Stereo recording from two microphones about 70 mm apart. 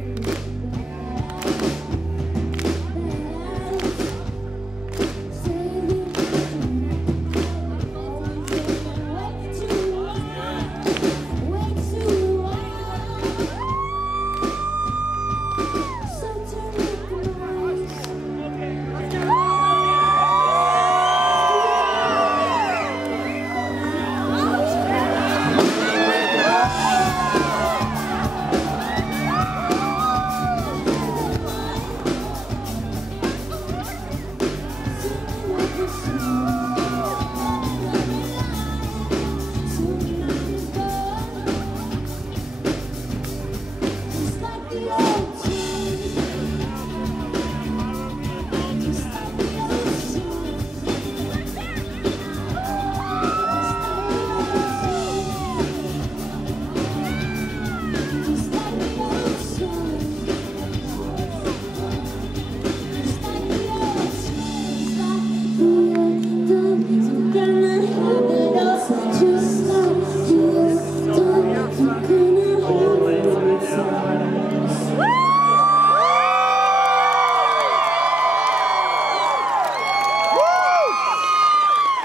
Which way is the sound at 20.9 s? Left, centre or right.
Centre.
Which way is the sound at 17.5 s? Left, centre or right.
Centre.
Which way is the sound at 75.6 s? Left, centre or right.
Right.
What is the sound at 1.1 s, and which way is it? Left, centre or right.
Music, centre.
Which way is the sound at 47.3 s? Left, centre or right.
Centre.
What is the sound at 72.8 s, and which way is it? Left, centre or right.
Music, right.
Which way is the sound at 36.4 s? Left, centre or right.
Centre.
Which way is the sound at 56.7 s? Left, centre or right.
Centre.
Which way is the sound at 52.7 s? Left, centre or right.
Centre.